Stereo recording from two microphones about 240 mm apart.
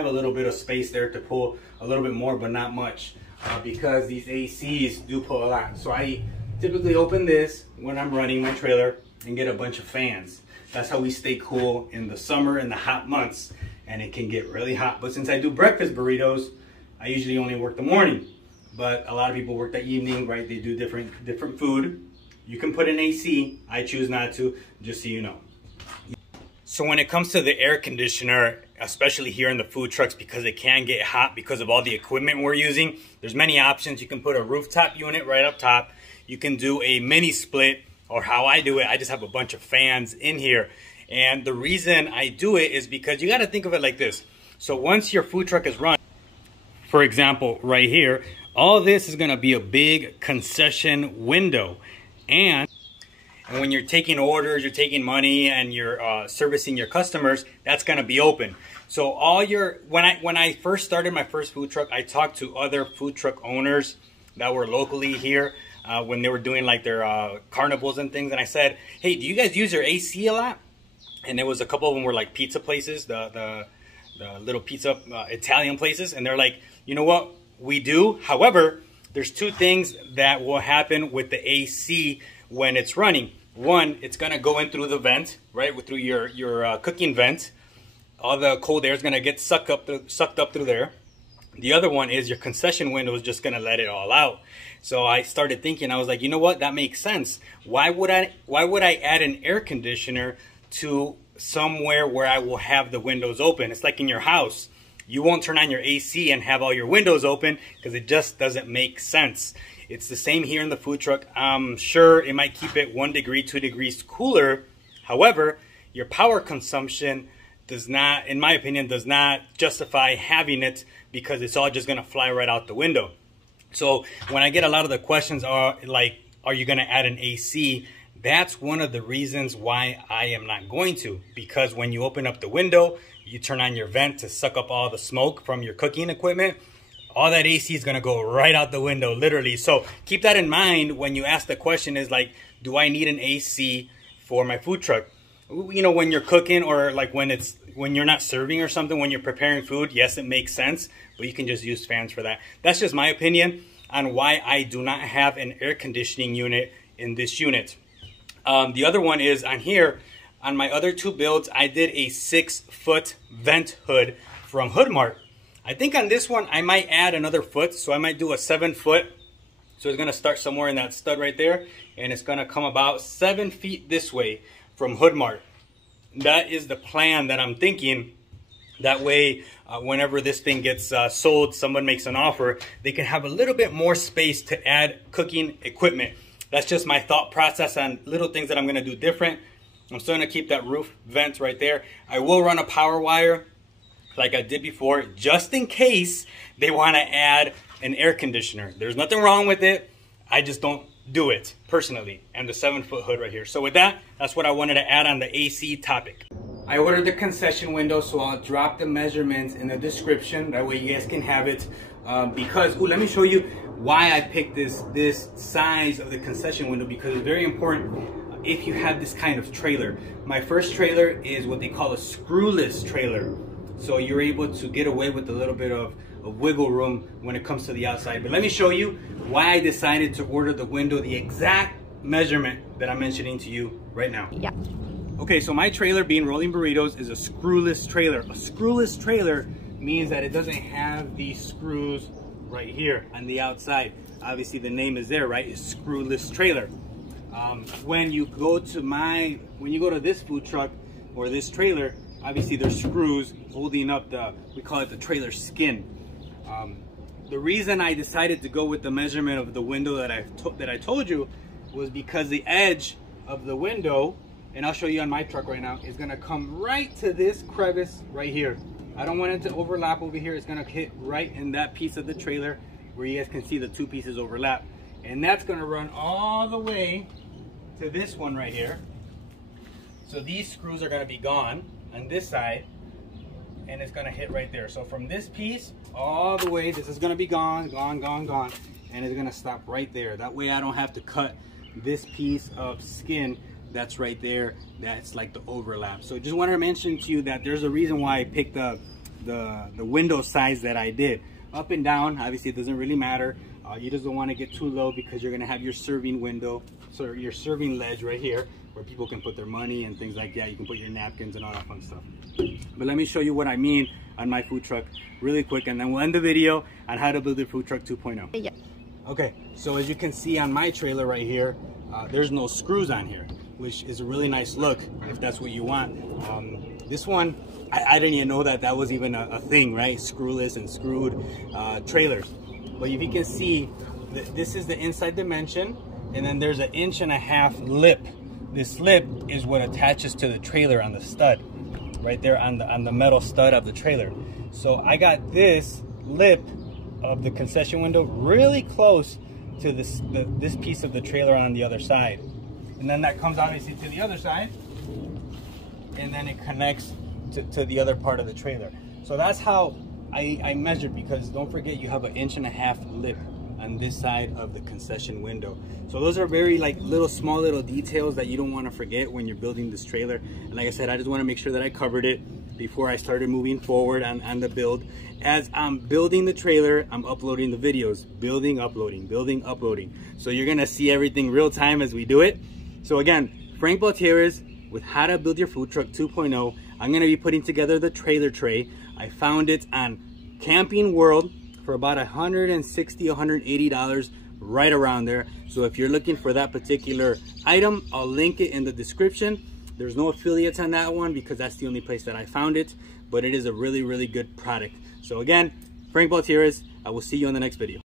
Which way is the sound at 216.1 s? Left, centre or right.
Centre.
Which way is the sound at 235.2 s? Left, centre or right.
Centre.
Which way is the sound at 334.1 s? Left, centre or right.
Centre.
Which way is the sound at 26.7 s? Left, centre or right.
Centre.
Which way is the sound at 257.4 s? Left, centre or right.
Centre.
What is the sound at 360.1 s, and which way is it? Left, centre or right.
Speech, centre.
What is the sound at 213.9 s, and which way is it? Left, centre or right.
A man's voice, centre.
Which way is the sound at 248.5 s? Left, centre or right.
Centre.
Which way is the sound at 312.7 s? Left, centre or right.
Centre.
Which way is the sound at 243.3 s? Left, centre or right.
Centre.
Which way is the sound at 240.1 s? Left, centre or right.
Centre.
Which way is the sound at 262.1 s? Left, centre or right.
Centre.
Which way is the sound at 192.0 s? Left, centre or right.
Centre.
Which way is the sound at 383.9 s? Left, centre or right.
Centre.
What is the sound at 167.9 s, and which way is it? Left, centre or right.
A man's voice, centre.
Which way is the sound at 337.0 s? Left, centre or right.
Right.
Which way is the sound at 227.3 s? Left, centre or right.
Centre.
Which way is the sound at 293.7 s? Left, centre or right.
Centre.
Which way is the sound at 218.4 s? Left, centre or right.
Centre.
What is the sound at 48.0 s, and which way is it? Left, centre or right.
Speech, centre.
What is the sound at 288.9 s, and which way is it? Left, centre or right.
Speech, centre.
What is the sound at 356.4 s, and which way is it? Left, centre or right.
Speech, centre.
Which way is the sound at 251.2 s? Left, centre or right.
Centre.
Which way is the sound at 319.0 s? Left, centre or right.
Centre.